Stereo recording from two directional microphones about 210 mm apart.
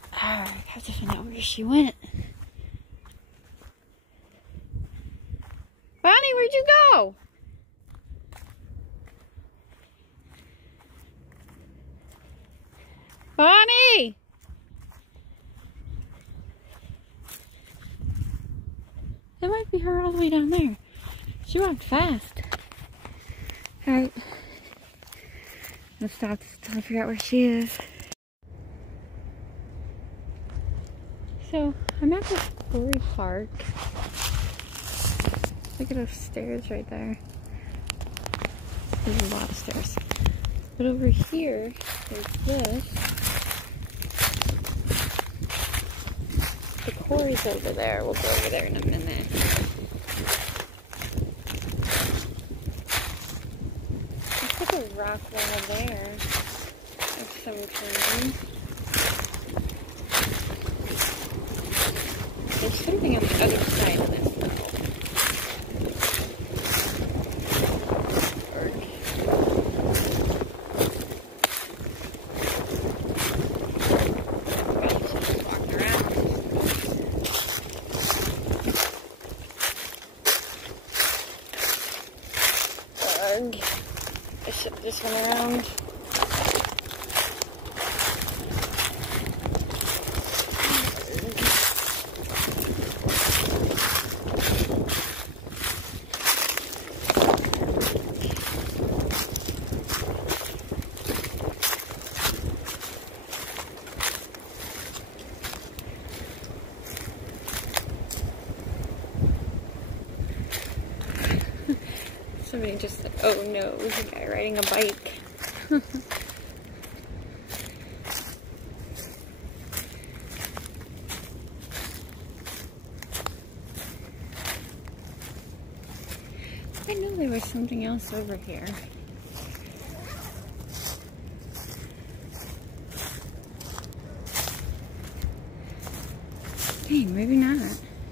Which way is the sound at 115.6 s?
45° left (ahead or behind).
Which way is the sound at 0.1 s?
20° left (ahead or behind).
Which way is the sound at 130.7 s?
20° right (ahead or behind).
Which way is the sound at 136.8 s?
45° left (ahead or behind).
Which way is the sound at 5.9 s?
40° left (ahead or behind).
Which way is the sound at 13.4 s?
35° left (ahead or behind).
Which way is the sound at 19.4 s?
20° left (ahead or behind).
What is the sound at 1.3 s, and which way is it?
Speech, 30° left (ahead or behind).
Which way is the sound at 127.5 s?
50° left (ahead or behind).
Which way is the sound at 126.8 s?
35° left (ahead or behind).